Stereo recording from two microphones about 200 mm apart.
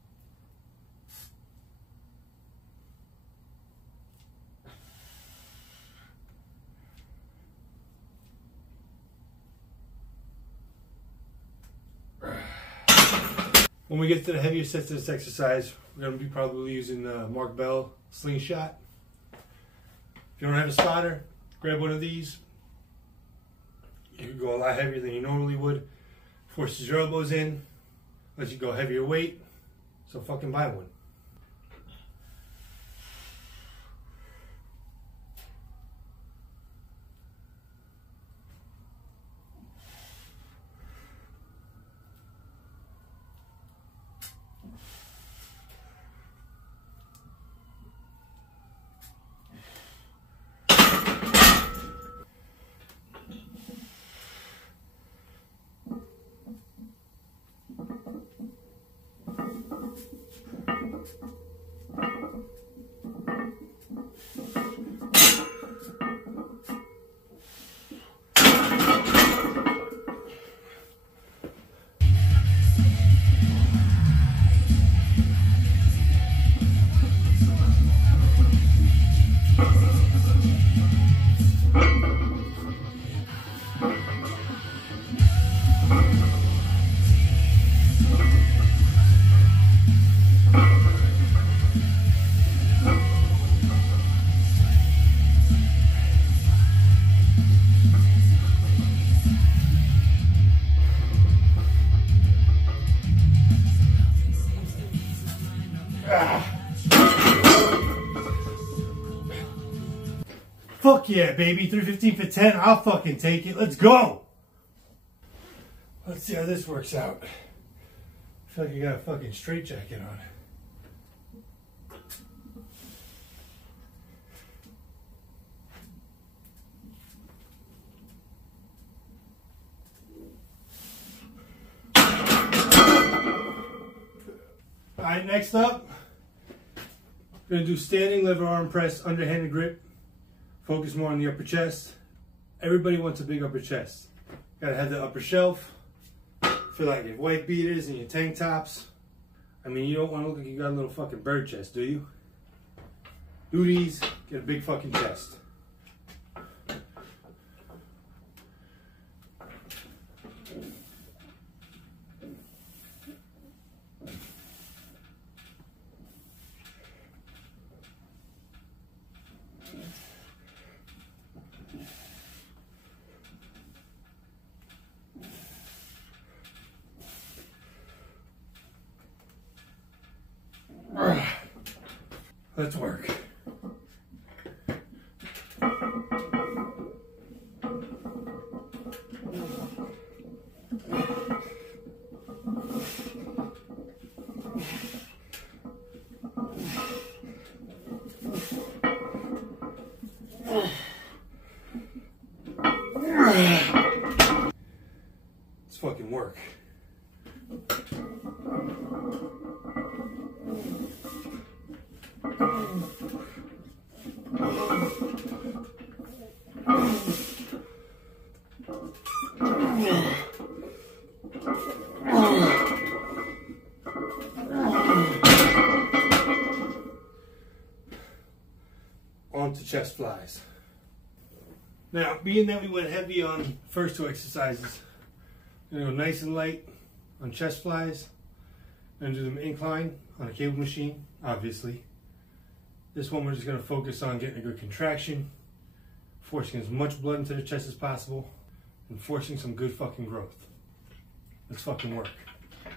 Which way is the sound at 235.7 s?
10° right (ahead or behind).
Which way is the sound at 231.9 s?
15° right (ahead or behind).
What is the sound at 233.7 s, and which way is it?
Speech, 10° right (ahead or behind).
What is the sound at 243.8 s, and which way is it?
Speech, 10° right (ahead or behind).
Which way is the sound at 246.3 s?
10° right (ahead or behind).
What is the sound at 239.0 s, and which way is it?
Speech, 10° right (ahead or behind).